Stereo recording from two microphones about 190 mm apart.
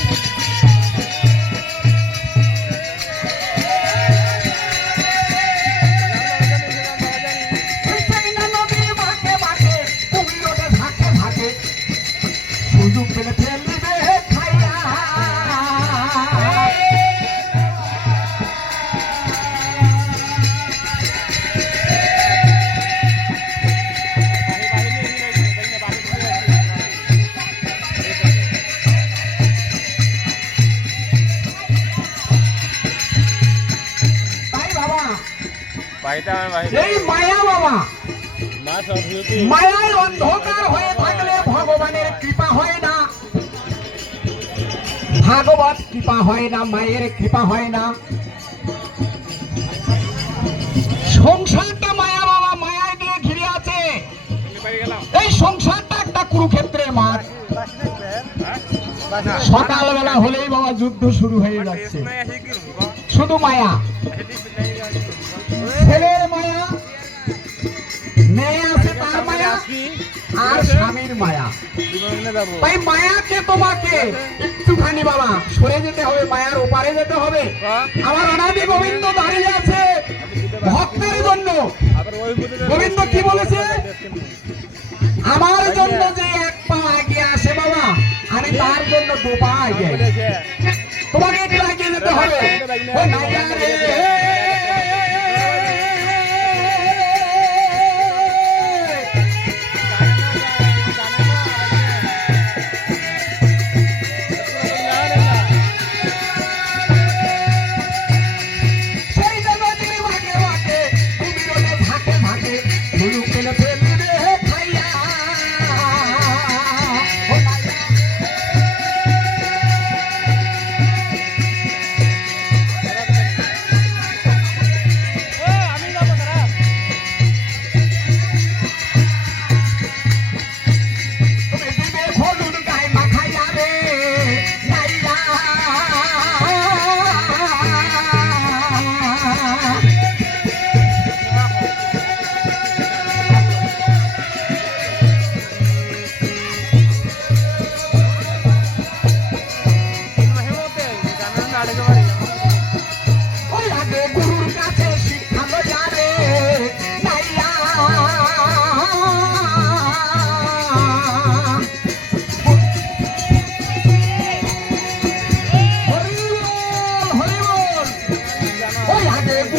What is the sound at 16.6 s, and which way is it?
Music, 60° right (ahead or behind).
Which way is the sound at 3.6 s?
65° right (ahead or behind).